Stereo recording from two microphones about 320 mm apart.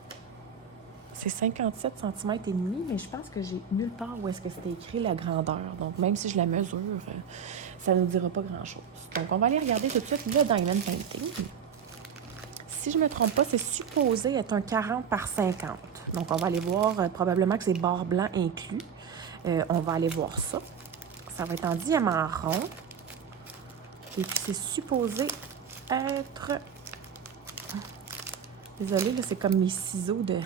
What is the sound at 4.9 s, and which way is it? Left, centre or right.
A woman's voice, centre.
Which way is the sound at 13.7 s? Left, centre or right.
Right.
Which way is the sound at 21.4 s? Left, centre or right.
Centre.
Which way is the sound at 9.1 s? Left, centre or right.
Right.